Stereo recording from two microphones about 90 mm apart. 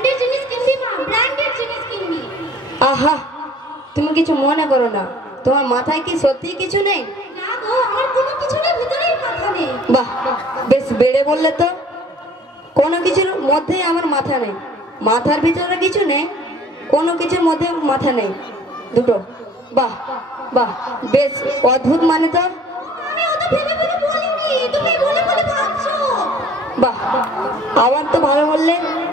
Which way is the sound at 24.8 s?
40° left (ahead or behind).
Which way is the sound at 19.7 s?
35° right (ahead or behind).